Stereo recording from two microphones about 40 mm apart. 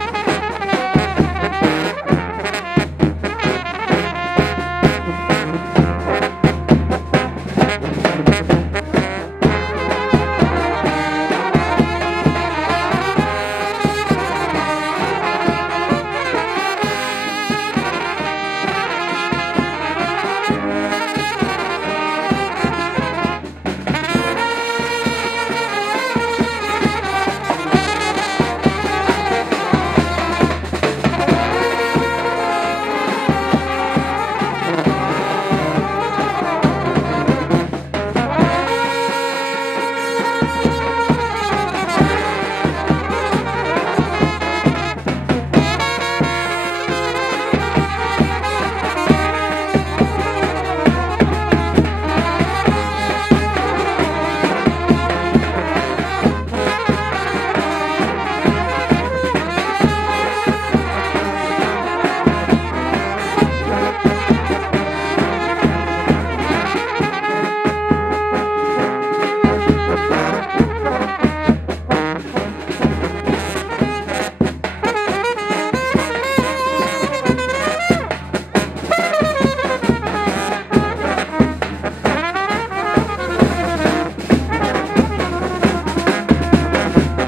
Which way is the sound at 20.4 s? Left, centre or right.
Right.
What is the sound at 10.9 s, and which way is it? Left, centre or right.
Music, centre.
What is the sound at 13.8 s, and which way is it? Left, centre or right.
Brass instrument, centre.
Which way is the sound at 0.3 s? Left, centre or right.
Right.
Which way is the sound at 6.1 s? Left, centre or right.
Right.